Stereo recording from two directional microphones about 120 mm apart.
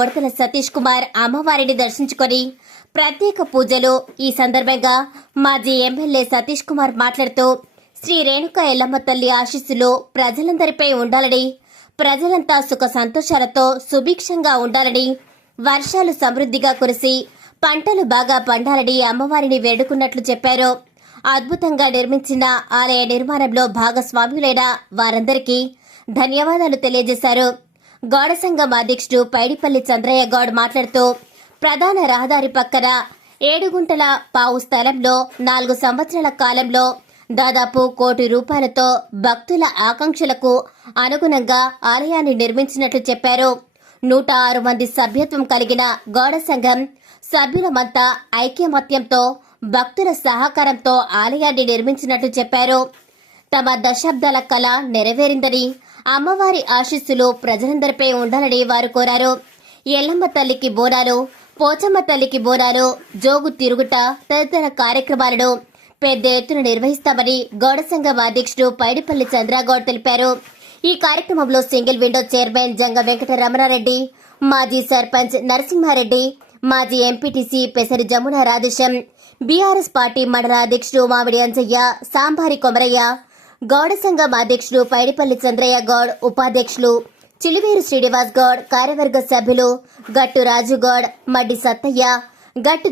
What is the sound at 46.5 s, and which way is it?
A woman's voice, 40° right (ahead or behind).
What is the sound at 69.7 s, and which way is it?
A woman's voice, 35° right (ahead or behind).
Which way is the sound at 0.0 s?
30° right (ahead or behind).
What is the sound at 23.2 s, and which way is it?
A woman's voice, 35° right (ahead or behind).